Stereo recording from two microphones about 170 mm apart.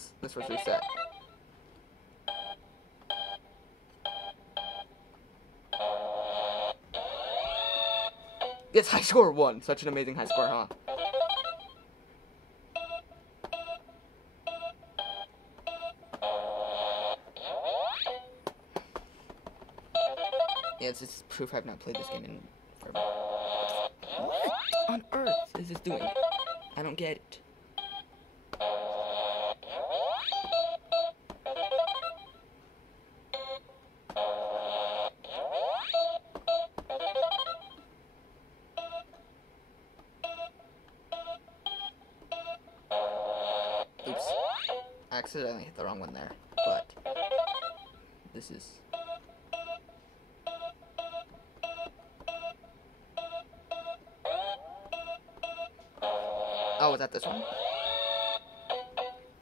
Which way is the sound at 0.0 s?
30° left (ahead or behind).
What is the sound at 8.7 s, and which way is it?
Speech, 30° left (ahead or behind).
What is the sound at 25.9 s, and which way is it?
Music, 15° right (ahead or behind).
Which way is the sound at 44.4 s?
15° right (ahead or behind).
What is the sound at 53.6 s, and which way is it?
Music, 15° right (ahead or behind).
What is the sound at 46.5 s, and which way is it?
Music, 15° right (ahead or behind).